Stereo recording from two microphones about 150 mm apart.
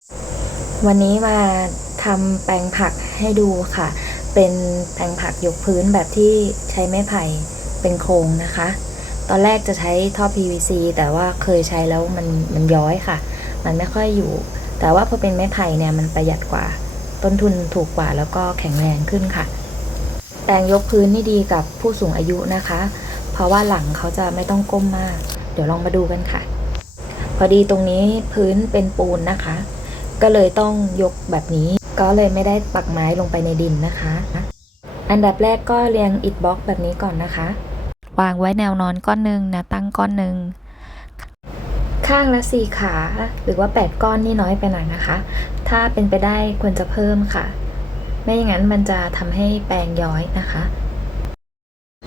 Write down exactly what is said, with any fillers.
วันนี้มาทำแปลงผักให้ดูค่ะเป็นแปลงผักยกพื้นแบบที่ใช้ไม้ไผ่เป็นโครงนะคะตอนแรกจะใช้ท่อ พี วี ซี แต่ว่าเคยใช้แล้วมันมันย้อยค่ะมันไม่ค่อยอยู่แต่ว่าพอเป็นไม้ไผ่เนี่ยมันประหยัดกว่าต้นทุนถูกกว่าแล้วก็แข็งแรงขึ้นค่ะแปลงยกพื้นนี่ดีกับผู้สูงอายุนะคะเพราะว่าหลังเขาจะไม่ต้องก้มมากเดี๋ยวลองมาดูกันค่ะพอดีตรงนี้พื้นเป็นปูนนะคะก็เลยต้องยกแบบนี้ก็เลยไม่ได้ปักไม้ลงไปในดินนะคะอันดับแรกก็เรียงอิฐบล็อกแบบนี้ก่อนนะคะวางไว้แนวนอนก้อนหนึ่งแนวตั้งก้อนหนึ่งข้างละสี่ขาหรือว่าแปดก้อนนี่น้อยไปหน่อยนะคะถ้าเป็นไปได้ควรจะเพิ่มค่ะไม่อย่างนั้นมันจะทำให้แปลงย้อยนะคะ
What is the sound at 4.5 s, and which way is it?
Speech, centre (ahead or behind).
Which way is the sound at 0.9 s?
20° right (ahead or behind).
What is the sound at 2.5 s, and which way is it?
Cricket, 20° right (ahead or behind).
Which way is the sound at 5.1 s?
20° right (ahead or behind).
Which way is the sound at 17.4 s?
15° right (ahead or behind).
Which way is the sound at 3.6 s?
20° right (ahead or behind).